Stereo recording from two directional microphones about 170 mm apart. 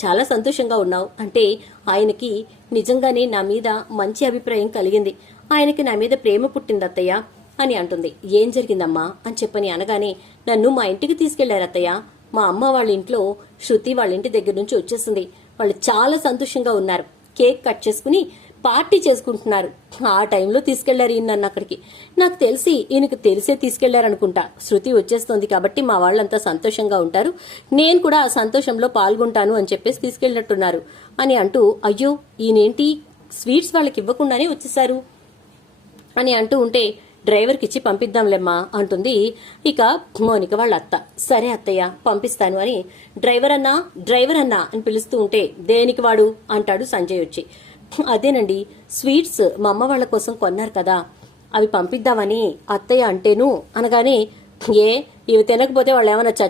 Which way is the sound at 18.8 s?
35° left (ahead or behind).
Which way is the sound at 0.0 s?
40° left (ahead or behind).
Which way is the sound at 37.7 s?
35° left (ahead or behind).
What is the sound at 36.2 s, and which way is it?
A woman's voice, 35° left (ahead or behind).